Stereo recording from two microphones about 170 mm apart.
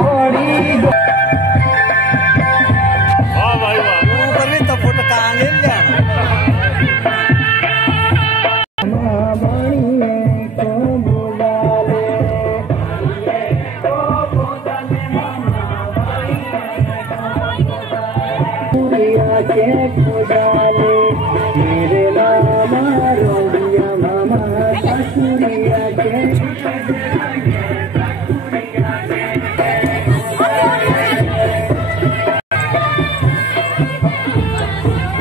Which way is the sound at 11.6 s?
35° left (ahead or behind).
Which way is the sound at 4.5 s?
55° left (ahead or behind).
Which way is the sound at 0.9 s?
55° left (ahead or behind).